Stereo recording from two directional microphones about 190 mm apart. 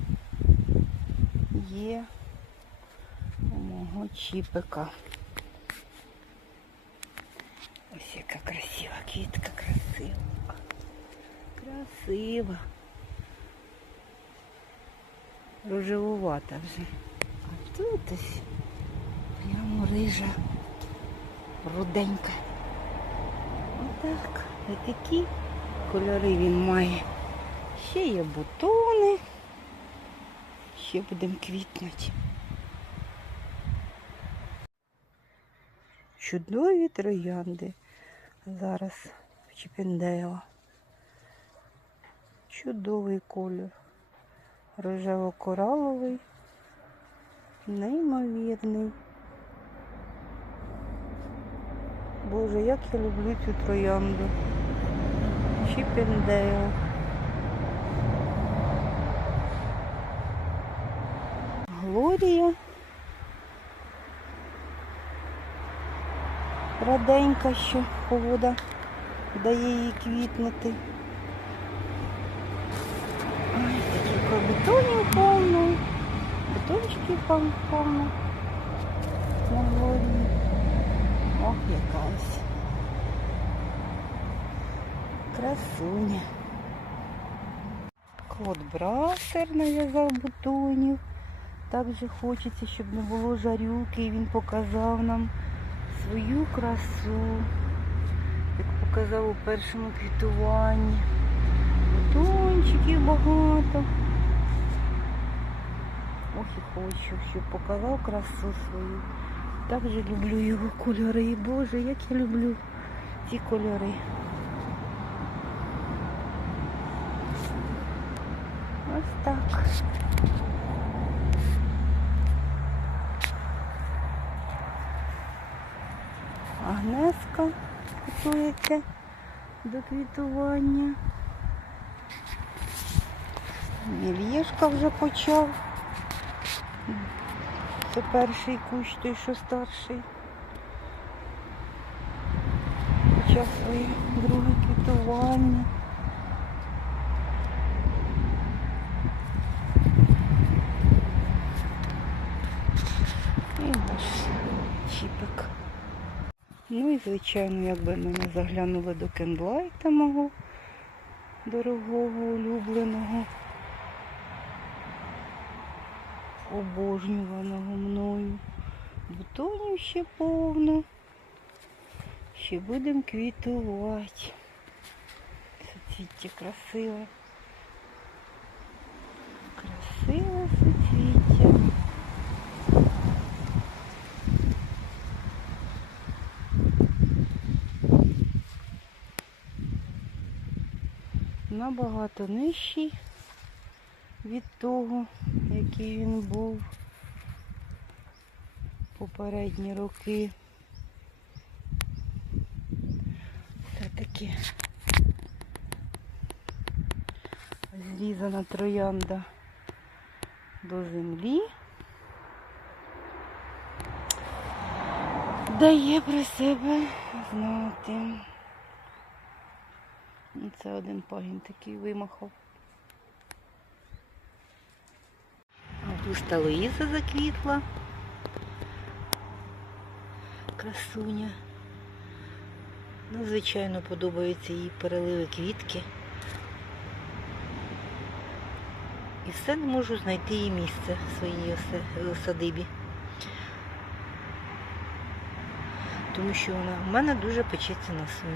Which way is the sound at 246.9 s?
Centre (ahead or behind).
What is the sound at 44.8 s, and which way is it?
Speech, 5° left (ahead or behind).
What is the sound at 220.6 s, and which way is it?
Speech, 5° right (ahead or behind).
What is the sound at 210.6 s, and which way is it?
Speech, 10° right (ahead or behind).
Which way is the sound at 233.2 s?
Centre (ahead or behind).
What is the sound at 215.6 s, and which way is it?
Speech, 5° right (ahead or behind).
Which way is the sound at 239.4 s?
Centre (ahead or behind).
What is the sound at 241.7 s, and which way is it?
Speech, 5° right (ahead or behind).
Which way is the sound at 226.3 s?
Centre (ahead or behind).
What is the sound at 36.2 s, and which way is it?
Speech, centre (ahead or behind).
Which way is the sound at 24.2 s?
15° left (ahead or behind).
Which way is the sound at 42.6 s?
Centre (ahead or behind).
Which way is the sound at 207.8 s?
10° right (ahead or behind).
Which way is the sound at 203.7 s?
5° left (ahead or behind).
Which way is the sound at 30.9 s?
Centre (ahead or behind).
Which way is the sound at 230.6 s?
Centre (ahead or behind).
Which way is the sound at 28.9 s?
5° left (ahead or behind).